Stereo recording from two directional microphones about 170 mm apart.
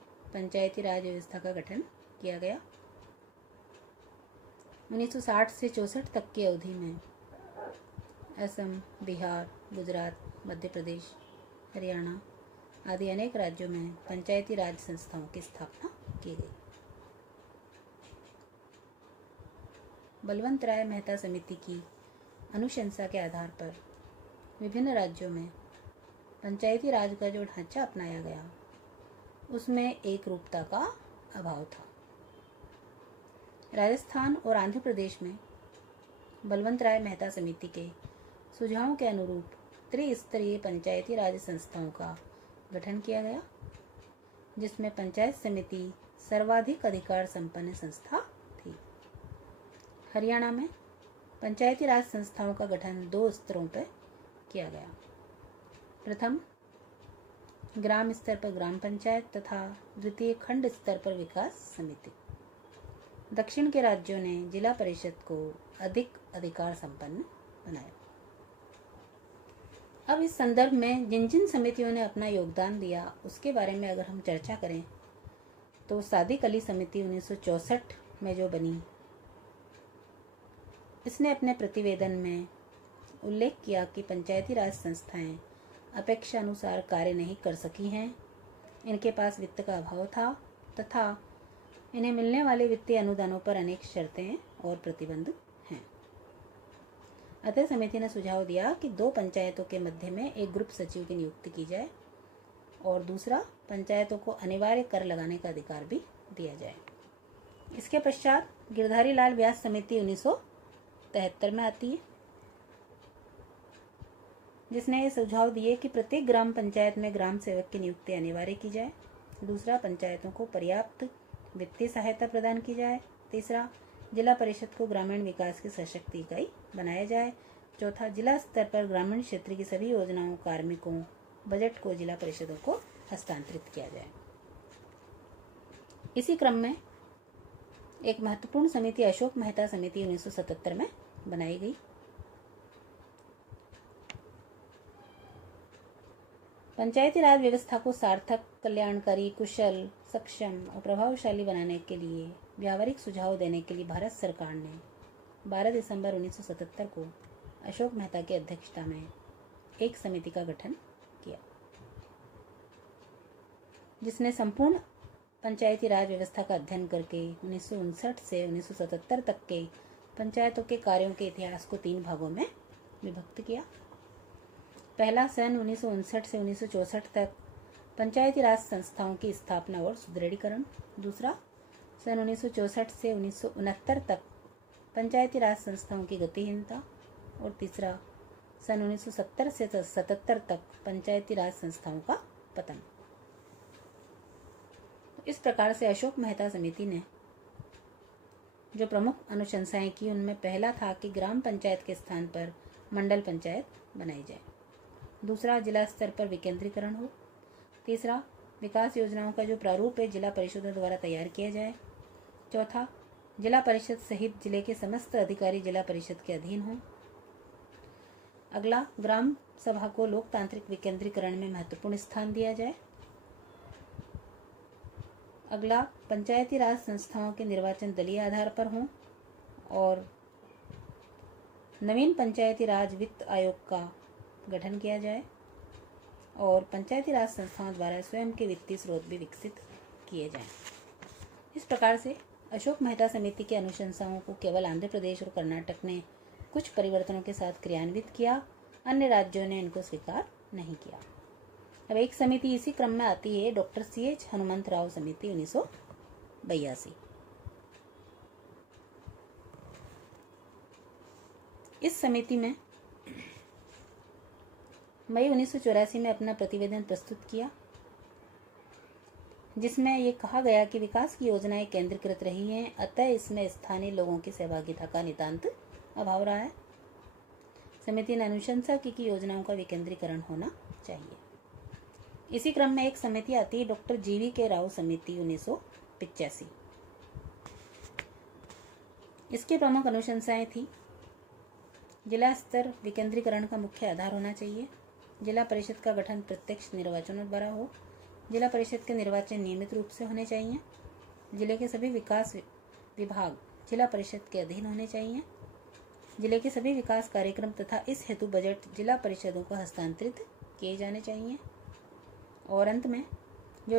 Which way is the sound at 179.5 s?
55° right (ahead or behind).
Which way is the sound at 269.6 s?
55° right (ahead or behind).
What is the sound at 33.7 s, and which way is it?
A woman's voice, 60° right (ahead or behind).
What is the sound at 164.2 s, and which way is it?
A woman's voice, 55° right (ahead or behind).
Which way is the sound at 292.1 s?
60° right (ahead or behind).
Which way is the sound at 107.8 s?
55° right (ahead or behind).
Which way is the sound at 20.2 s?
55° right (ahead or behind).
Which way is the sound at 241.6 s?
55° right (ahead or behind).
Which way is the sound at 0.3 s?
60° right (ahead or behind).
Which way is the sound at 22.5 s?
55° right (ahead or behind).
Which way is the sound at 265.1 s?
55° right (ahead or behind).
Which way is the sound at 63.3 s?
60° right (ahead or behind).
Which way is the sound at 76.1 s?
55° right (ahead or behind).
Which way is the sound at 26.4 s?
55° right (ahead or behind).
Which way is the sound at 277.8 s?
55° right (ahead or behind).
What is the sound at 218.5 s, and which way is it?
Speech, 55° right (ahead or behind).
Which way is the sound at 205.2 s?
55° right (ahead or behind).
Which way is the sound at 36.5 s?
55° right (ahead or behind).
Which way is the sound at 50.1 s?
55° right (ahead or behind).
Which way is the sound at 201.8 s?
55° right (ahead or behind).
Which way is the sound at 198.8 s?
55° right (ahead or behind).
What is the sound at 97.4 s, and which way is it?
Speech, 55° right (ahead or behind).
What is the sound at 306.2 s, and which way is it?
A woman's voice, 60° right (ahead or behind).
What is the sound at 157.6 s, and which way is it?
A woman's voice, 55° right (ahead or behind).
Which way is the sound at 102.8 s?
65° right (ahead or behind).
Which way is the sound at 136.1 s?
50° right (ahead or behind).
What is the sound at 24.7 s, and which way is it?
A woman's voice, 55° right (ahead or behind).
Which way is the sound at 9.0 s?
60° right (ahead or behind).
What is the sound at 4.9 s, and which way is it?
A woman's voice, 55° right (ahead or behind).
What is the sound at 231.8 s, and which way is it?
Speech, 55° right (ahead or behind).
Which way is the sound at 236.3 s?
55° right (ahead or behind).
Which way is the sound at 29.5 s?
55° right (ahead or behind).